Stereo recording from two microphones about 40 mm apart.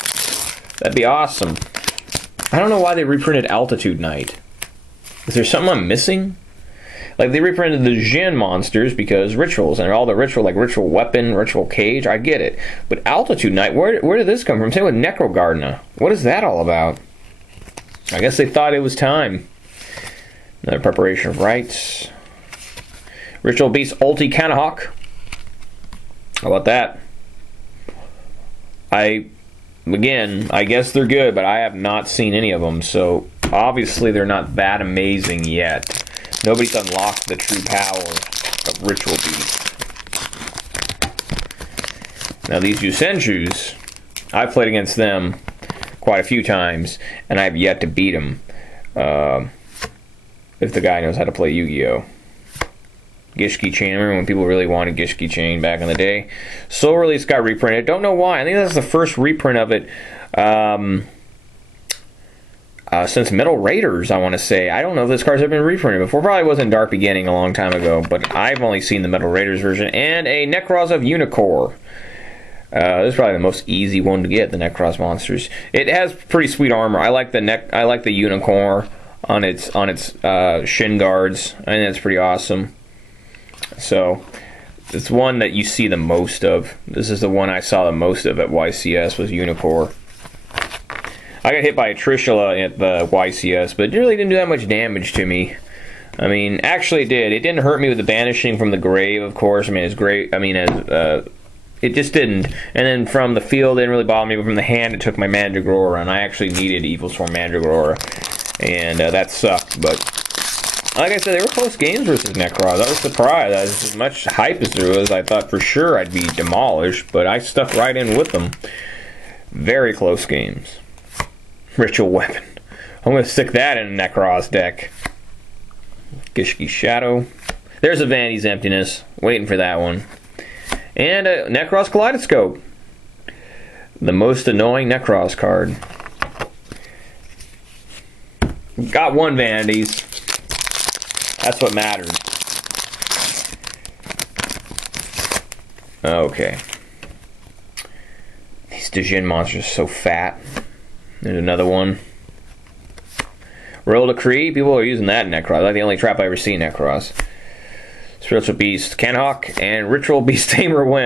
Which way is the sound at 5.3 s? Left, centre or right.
Centre.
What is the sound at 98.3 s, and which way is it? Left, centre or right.
Speech, left.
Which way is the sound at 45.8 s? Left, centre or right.
Centre.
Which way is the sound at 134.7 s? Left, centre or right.
Centre.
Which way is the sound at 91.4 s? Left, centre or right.
Centre.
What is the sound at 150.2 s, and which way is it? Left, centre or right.
Speech, centre.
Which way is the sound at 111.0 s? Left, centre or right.
Centre.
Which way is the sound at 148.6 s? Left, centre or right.
Left.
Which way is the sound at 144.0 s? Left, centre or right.
Centre.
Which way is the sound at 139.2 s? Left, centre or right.
Left.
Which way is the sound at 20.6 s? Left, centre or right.
Left.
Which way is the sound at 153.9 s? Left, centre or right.
Left.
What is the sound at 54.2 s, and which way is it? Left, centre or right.
Speech, centre.